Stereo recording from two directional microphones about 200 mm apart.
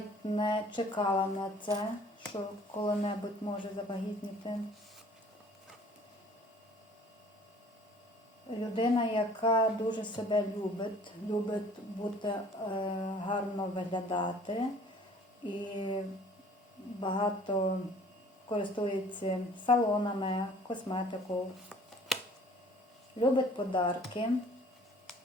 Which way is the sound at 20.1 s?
25° left (ahead or behind).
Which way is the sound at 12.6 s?
25° left (ahead or behind).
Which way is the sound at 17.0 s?
25° left (ahead or behind).